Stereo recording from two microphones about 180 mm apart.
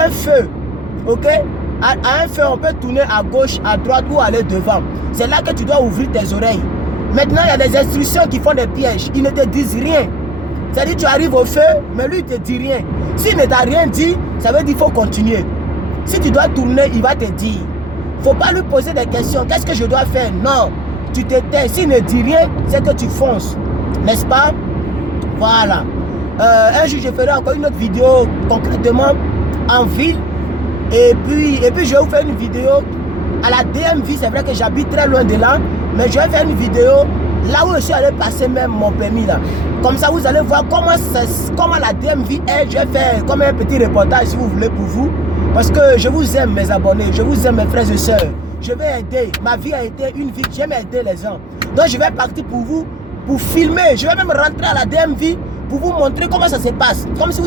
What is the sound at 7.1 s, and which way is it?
Speech, 20° right (ahead or behind).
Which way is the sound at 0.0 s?
25° right (ahead or behind).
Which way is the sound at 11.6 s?
20° right (ahead or behind).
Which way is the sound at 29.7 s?
20° right (ahead or behind).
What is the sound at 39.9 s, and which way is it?
Speech, 25° right (ahead or behind).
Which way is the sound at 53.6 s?
25° right (ahead or behind).